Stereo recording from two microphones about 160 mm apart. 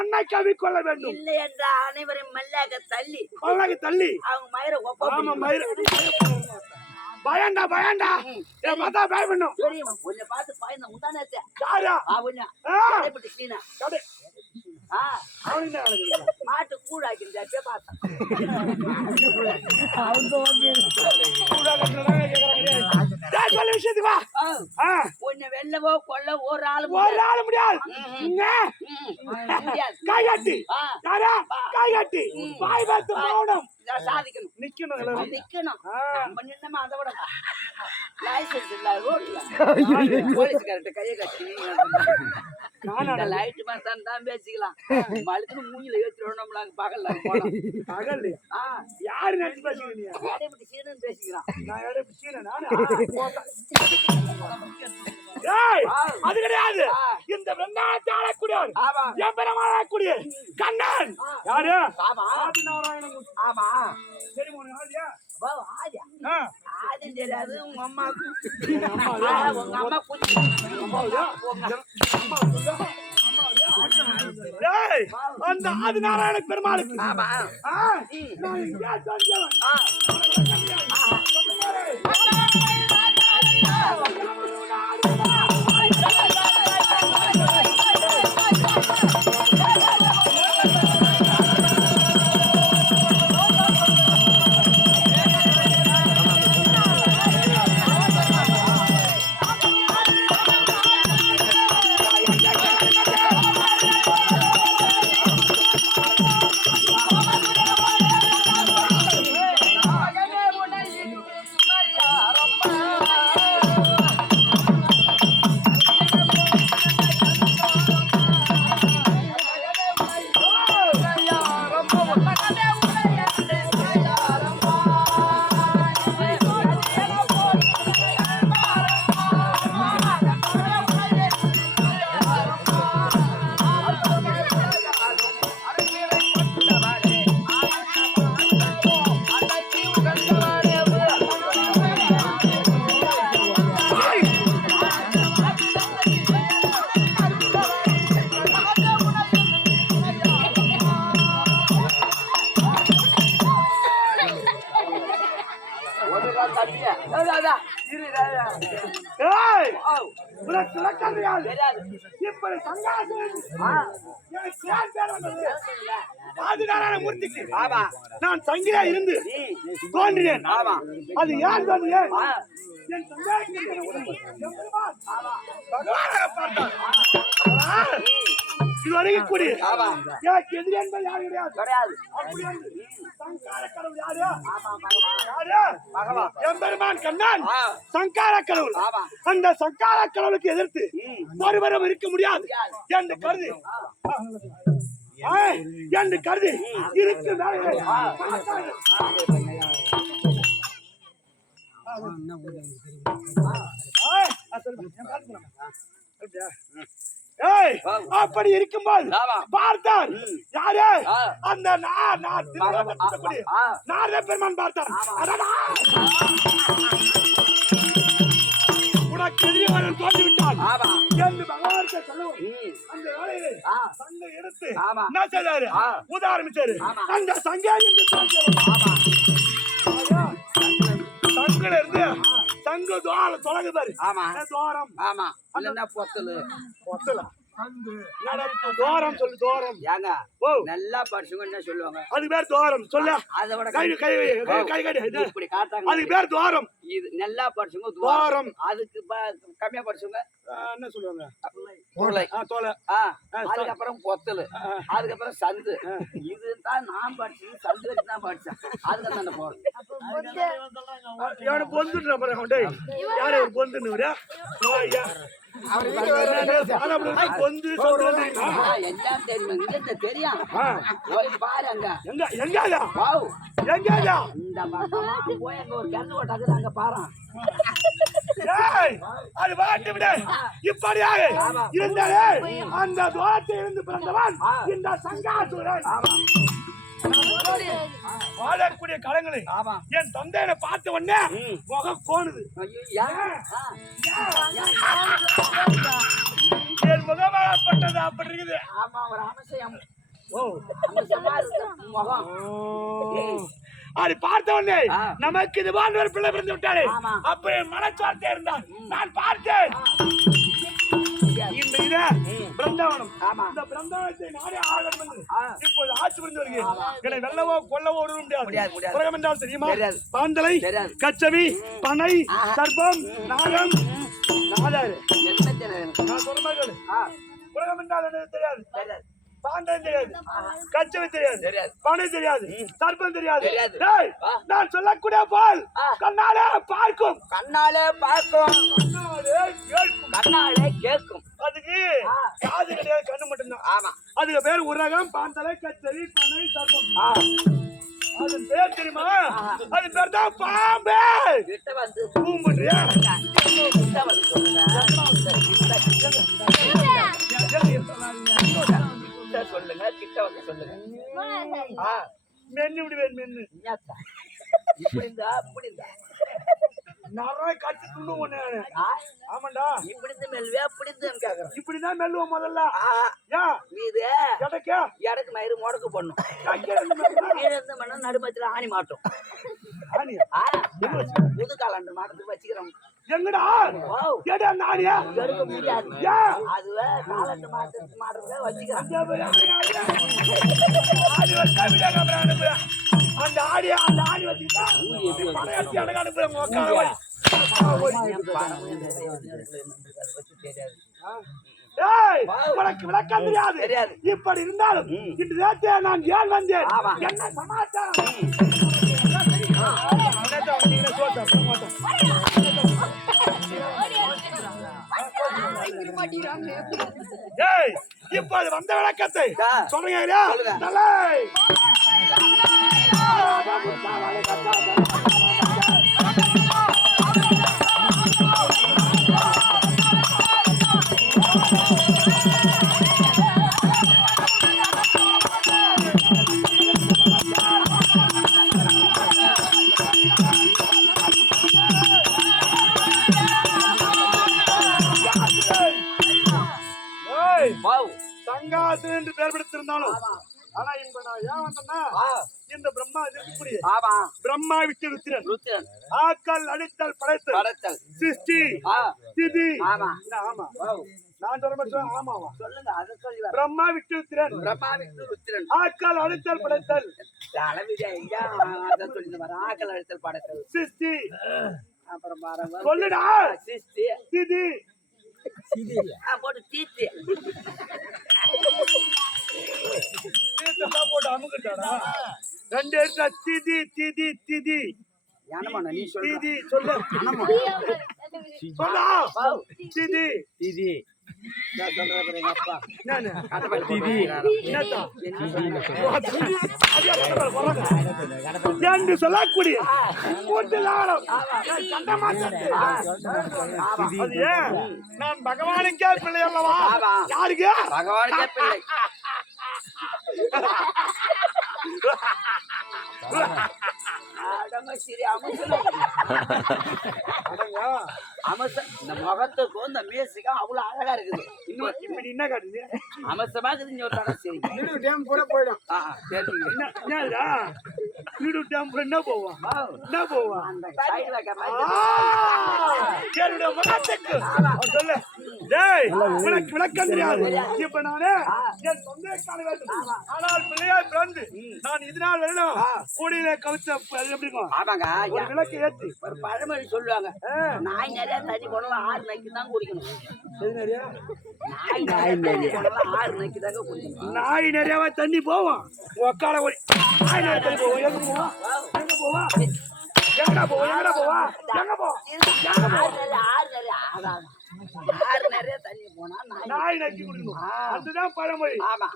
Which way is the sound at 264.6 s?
10° right (ahead or behind).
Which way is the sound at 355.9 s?
10° left (ahead or behind).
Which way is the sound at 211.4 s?
5° left (ahead or behind).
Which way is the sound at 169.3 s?
15° right (ahead or behind).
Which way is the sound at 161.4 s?
45° left (ahead or behind).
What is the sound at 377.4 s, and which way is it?
Speech, 15° left (ahead or behind).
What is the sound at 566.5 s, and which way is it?
A woman's voice, 10° right (ahead or behind).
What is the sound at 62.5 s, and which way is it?
Speech, 5° left (ahead or behind).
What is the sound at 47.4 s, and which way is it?
Speech, 5° left (ahead or behind).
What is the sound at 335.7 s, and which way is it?
A man's voice, 20° left (ahead or behind).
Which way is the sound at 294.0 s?
Centre (ahead or behind).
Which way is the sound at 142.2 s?
10° right (ahead or behind).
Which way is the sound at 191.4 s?
5° left (ahead or behind).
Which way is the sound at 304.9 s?
15° right (ahead or behind).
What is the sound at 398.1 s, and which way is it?
Speech, centre (ahead or behind).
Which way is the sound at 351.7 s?
15° right (ahead or behind).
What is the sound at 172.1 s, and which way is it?
Speech, 15° right (ahead or behind).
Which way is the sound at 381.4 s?
20° left (ahead or behind).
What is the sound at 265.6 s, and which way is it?
Speech, 30° left (ahead or behind).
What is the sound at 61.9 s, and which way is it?
Speech, 30° left (ahead or behind).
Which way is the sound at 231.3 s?
5° right (ahead or behind).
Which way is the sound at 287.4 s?
5° right (ahead or behind).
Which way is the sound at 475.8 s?
10° left (ahead or behind).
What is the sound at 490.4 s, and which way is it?
Speech, 50° left (ahead or behind).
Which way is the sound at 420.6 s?
Centre (ahead or behind).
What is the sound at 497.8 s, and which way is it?
Speech, 80° left.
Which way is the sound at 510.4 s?
Centre (ahead or behind).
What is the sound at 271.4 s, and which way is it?
Speech, 25° right (ahead or behind).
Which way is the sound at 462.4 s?
15° left (ahead or behind).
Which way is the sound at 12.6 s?
10° right (ahead or behind).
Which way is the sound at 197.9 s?
10° left (ahead or behind).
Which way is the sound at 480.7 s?
Centre (ahead or behind).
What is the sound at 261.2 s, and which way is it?
A man's voice, 10° left (ahead or behind).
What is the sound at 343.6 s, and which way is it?
A man's voice, 20° left (ahead or behind).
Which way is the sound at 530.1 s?
5° right (ahead or behind).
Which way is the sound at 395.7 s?
Centre (ahead or behind).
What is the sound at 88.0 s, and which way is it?
Music, 20° right (ahead or behind).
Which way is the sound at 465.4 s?
10° right (ahead or behind).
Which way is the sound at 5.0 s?
10° left (ahead or behind).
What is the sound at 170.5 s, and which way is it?
Speech, 20° right (ahead or behind).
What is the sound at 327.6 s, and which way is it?
A man's voice, 5° right (ahead or behind).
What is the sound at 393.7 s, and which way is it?
Speech, 15° left (ahead or behind).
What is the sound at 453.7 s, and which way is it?
Speech, 15° right (ahead or behind).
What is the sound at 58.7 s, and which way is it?
Speech, 20° right (ahead or behind).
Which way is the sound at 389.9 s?
Centre (ahead or behind).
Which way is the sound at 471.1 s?
45° left (ahead or behind).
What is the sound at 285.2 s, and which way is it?
A man's voice, 5° left (ahead or behind).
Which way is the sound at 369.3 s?
10° right (ahead or behind).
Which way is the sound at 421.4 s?
10° left (ahead or behind).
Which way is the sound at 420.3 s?
20° right (ahead or behind).